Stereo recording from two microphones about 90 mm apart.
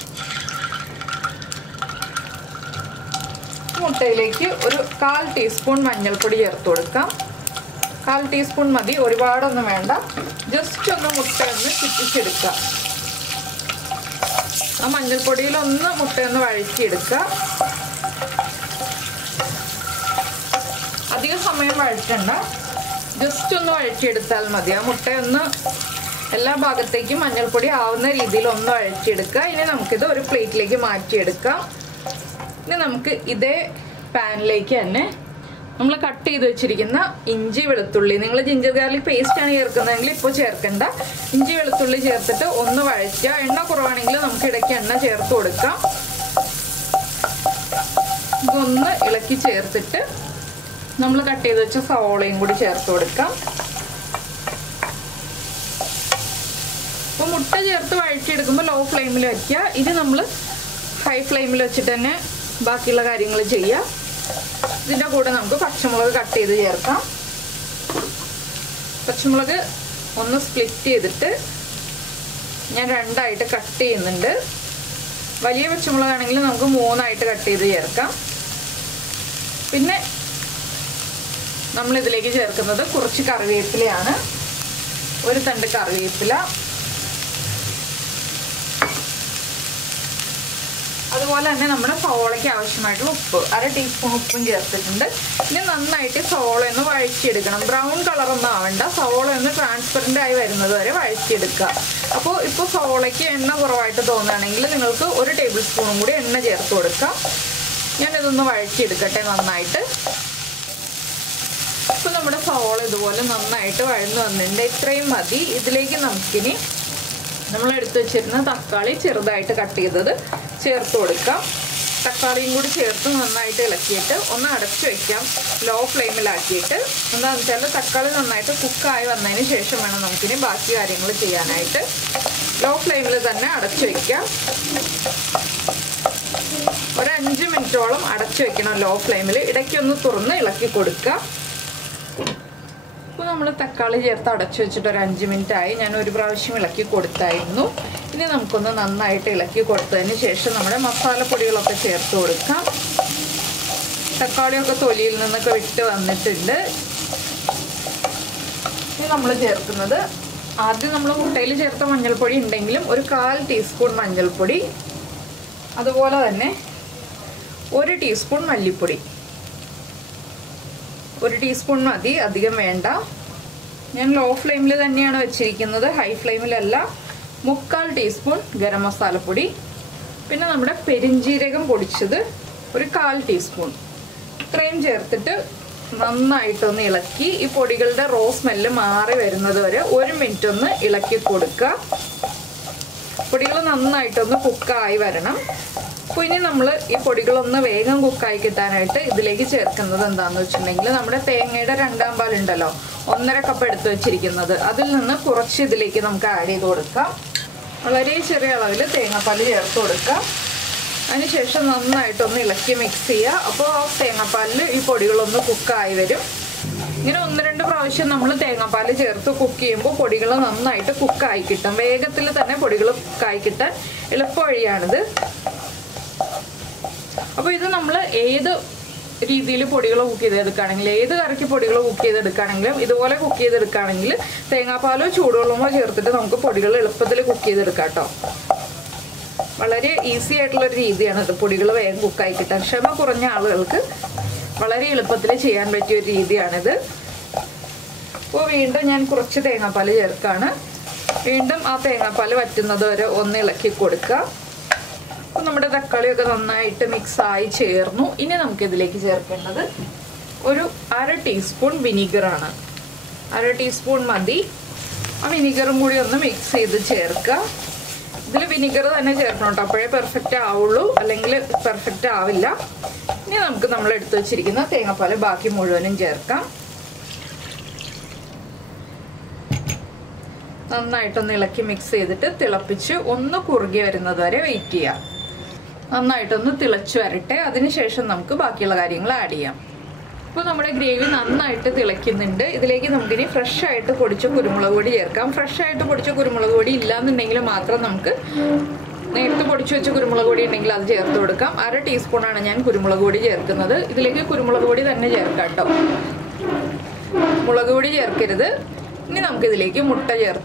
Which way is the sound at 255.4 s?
30° right (ahead or behind).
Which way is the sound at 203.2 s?
45° right (ahead or behind).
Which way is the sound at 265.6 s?
45° right (ahead or behind).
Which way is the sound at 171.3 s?
40° right (ahead or behind).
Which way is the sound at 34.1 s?
65° right (ahead or behind).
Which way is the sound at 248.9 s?
30° right (ahead or behind).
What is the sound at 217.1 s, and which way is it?
Speech, 30° right (ahead or behind).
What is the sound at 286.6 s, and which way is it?
A woman's voice, 40° right (ahead or behind).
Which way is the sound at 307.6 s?
35° right (ahead or behind).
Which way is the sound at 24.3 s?
45° right (ahead or behind).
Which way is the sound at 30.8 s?
45° right (ahead or behind).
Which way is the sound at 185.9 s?
40° right (ahead or behind).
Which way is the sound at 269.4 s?
40° right (ahead or behind).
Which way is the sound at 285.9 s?
35° right (ahead or behind).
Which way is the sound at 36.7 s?
35° right (ahead or behind).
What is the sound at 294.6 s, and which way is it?
A woman's voice, 40° right (ahead or behind).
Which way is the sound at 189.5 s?
35° right (ahead or behind).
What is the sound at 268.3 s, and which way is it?
Speech, 25° right (ahead or behind).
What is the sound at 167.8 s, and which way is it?
Sizzle, 45° right (ahead or behind).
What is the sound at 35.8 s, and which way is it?
A woman's voice, 80° right.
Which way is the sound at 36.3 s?
50° right (ahead or behind).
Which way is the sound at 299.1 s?
45° right (ahead or behind).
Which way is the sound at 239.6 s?
40° right (ahead or behind).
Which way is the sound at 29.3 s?
40° right (ahead or behind).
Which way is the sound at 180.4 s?
45° right (ahead or behind).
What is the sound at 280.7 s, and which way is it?
A woman's voice, 30° right (ahead or behind).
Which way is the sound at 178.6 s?
45° right (ahead or behind).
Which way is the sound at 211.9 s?
50° right (ahead or behind).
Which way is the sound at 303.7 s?
50° right (ahead or behind).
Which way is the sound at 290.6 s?
45° right (ahead or behind).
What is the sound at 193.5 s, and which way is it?
Stir, 30° right (ahead or behind).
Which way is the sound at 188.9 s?
50° right (ahead or behind).